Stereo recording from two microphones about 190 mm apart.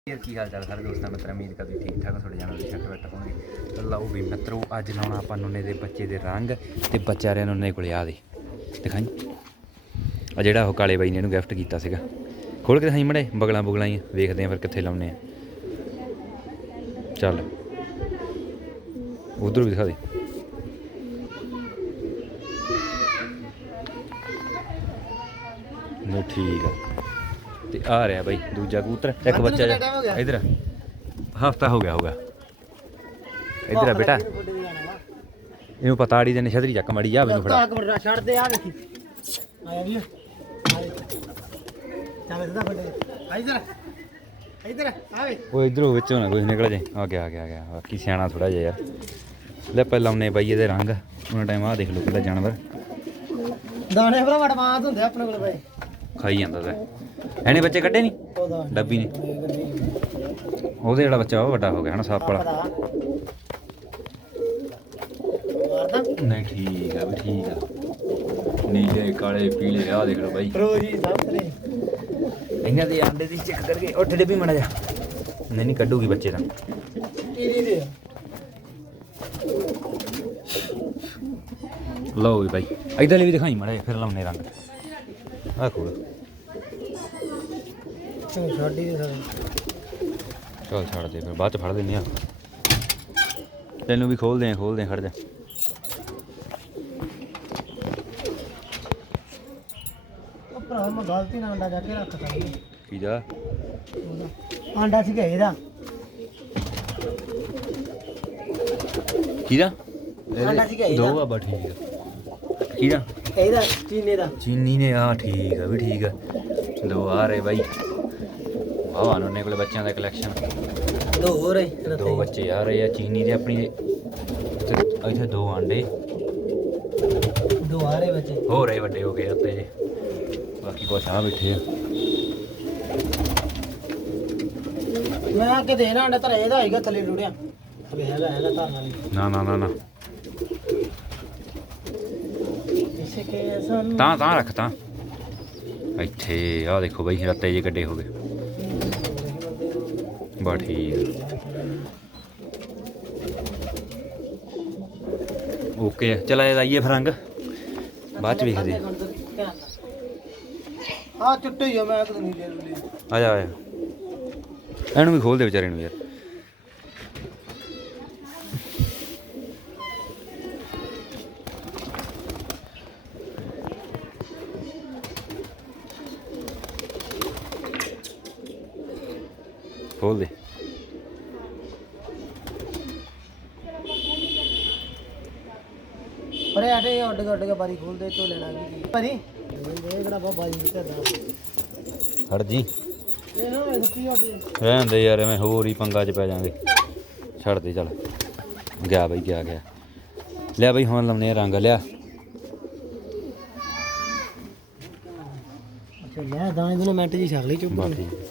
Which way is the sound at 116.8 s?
5° right (ahead or behind).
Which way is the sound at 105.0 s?
15° left (ahead or behind).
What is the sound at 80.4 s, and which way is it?
Pigeon, 30° left (ahead or behind).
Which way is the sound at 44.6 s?
60° right (ahead or behind).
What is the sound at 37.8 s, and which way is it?
Speech, 55° right (ahead or behind).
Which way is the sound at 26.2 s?
Centre (ahead or behind).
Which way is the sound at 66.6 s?
60° right (ahead or behind).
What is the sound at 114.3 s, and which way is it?
Speech, 15° right (ahead or behind).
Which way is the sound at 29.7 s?
25° right (ahead or behind).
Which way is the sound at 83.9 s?
10° left (ahead or behind).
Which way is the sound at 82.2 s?
Centre (ahead or behind).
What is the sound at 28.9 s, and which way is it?
Speech, 10° left (ahead or behind).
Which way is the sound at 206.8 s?
35° right (ahead or behind).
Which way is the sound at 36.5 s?
20° right (ahead or behind).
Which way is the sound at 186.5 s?
20° right (ahead or behind).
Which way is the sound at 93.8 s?
5° right (ahead or behind).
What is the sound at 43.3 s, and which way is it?
Speech, 60° right (ahead or behind).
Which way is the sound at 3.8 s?
5° right (ahead or behind).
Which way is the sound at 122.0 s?
20° right (ahead or behind).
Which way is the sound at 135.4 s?
40° right (ahead or behind).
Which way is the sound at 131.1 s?
20° left (ahead or behind).